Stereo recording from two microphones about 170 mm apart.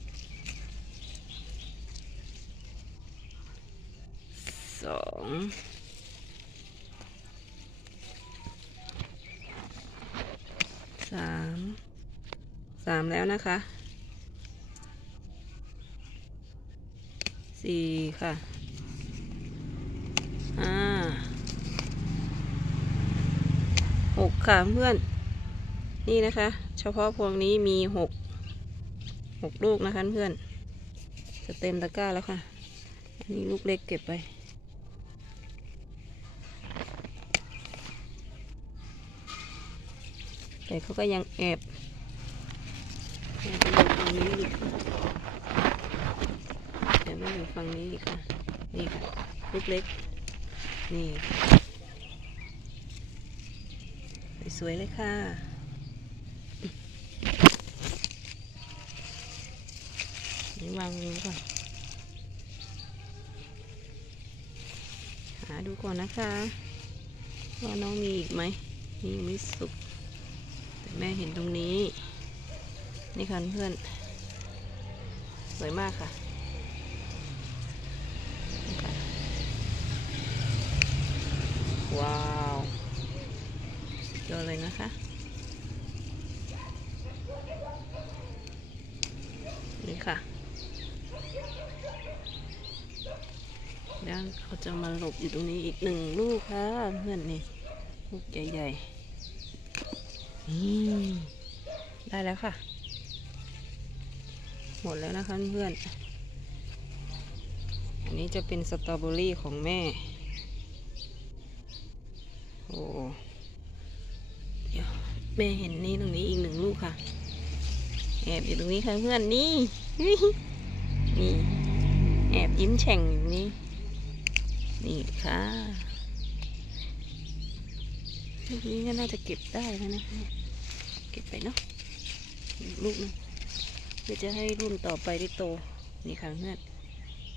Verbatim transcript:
So.สามสามแล้วนะคะสี่ค่ะห้าหกค่ะเพื่อนนี่นะคะเฉพาะพวงนี้มีหกหกลูกนะคะเพื่อนจะเต็มตะกร้าแล้วค่ะอันนี้ลูกเล็กเก็บไปแต่เขาก็ยังแอบแอบอยู่ฝั่งนี้อีกแต่ไม่อยู่ฝั่งนี้อีกค่ะนี่ค่ะลูกเล็กนี่สวยๆเลยค่ะนี่วางมือก่อนหาดูก่อนนะคะว่าน้องมีอีกไหมนี่ไม่สุกแต่แม่เห็นตรงนี้นี่ค่ะเพื่อนสวยมากค่ะว้าวเจอเลยนะคะนี่ค่ะแล้วเขาจะมาหลบอยู่ตรงนี้อีกหนึ่งลูกค่ะเพื่อนนี่ลูกใหญ่ๆนี่ได้แล้วค่ะหมดแล้วนะคะเพื่อนอันนี้จะเป็นสตรอเบอรี่ของแม่โอ้เดี๋ยวแม่เห็นนี่ตรงนี้อีกหนึ่งลูกค่ะแอบอยู่ตรงนี้ค่ะเพื่อนนี่นี่แอบยิ้มแฉ่งอยู่นี้นี่ค่ะลูกนี้ก็น่าจะเก็บได้แล้วนะเก็บไปเนาะลูกนึงเพื่อจะให้รุ่นต่อไปได้โตนี่ค่ะเพื่อน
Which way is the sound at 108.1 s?
Centre (ahead or behind).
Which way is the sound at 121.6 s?
55° right (ahead or behind).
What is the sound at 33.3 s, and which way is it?
Speech, 5° right (ahead or behind).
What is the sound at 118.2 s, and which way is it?
Speech, 5° left (ahead or behind).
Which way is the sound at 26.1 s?
Centre (ahead or behind).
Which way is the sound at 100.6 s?
5° left (ahead or behind).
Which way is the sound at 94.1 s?
5° left (ahead or behind).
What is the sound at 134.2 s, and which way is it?
Speech, 10° left (ahead or behind).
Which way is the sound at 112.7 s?
10° left (ahead or behind).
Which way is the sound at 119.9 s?
10° left (ahead or behind).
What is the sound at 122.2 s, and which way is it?
Speech, 5° left (ahead or behind).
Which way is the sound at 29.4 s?
Centre (ahead or behind).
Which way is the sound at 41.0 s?
Centre (ahead or behind).